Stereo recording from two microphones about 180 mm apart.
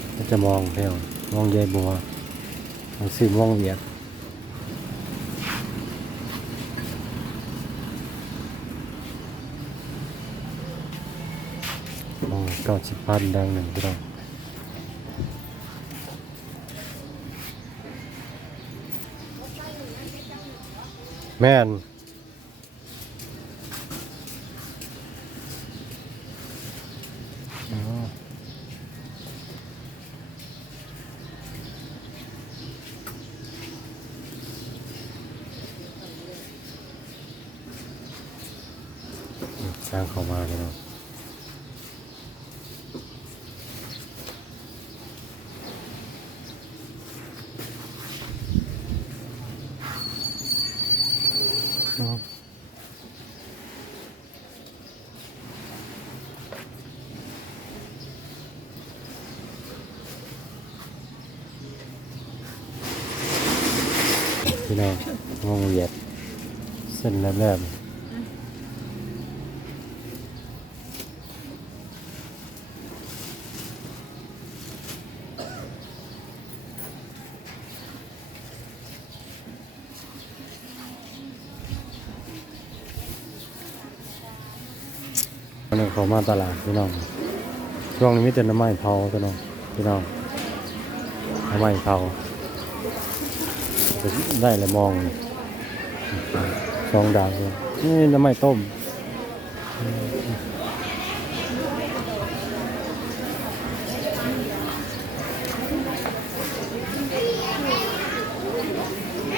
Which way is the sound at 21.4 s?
20° right (ahead or behind).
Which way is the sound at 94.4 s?
5° right (ahead or behind).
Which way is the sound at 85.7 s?
Centre (ahead or behind).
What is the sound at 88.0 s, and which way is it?
Speech, centre (ahead or behind).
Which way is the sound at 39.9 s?
5° left (ahead or behind).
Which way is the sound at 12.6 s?
10° right (ahead or behind).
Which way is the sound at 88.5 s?
20° left (ahead or behind).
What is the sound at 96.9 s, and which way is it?
Speech, 35° left (ahead or behind).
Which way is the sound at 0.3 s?
10° right (ahead or behind).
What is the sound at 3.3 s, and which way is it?
Speech, 10° left (ahead or behind).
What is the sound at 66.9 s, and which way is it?
Speech, 10° left (ahead or behind).